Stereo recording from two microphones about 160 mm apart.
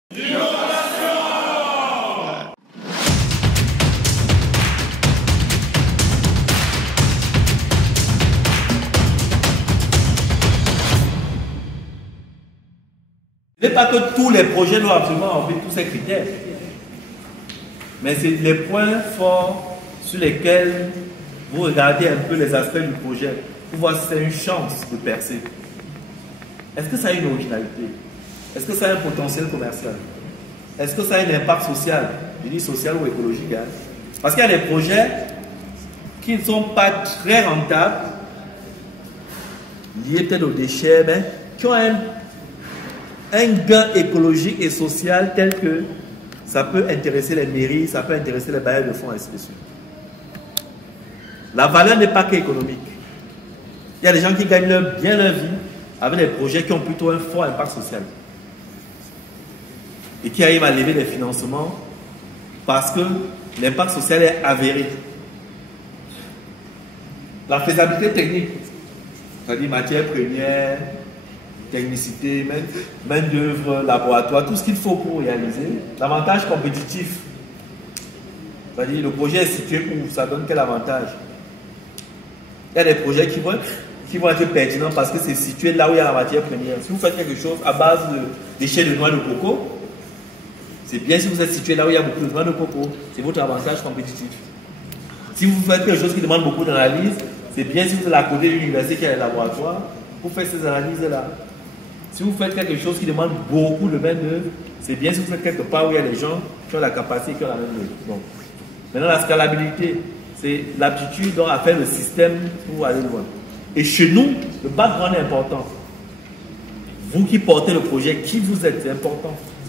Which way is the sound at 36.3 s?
55° left (ahead or behind).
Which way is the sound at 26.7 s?
10° left (ahead or behind).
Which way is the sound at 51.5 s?
15° left (ahead or behind).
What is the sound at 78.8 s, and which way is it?
A man's voice, 20° left (ahead or behind).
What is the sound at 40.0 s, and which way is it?
A man's voice, 20° left (ahead or behind).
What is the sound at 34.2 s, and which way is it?
A man's voice, 15° left (ahead or behind).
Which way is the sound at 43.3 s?
20° left (ahead or behind).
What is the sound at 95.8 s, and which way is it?
A man's voice, 15° left (ahead or behind).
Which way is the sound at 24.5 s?
10° left (ahead or behind).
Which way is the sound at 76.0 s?
20° left (ahead or behind).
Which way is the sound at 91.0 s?
25° left (ahead or behind).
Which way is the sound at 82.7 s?
20° left (ahead or behind).